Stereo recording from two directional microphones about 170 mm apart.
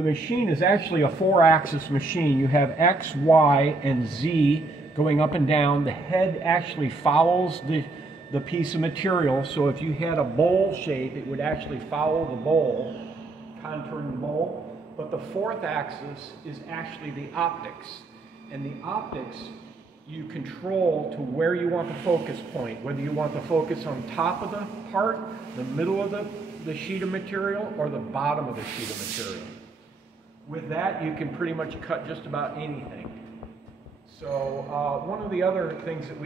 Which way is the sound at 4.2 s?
25° left (ahead or behind).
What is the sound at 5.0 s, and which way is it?
A man's voice, 40° left (ahead or behind).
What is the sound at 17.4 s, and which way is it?
A man's voice, 5° left (ahead or behind).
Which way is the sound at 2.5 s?
55° left (ahead or behind).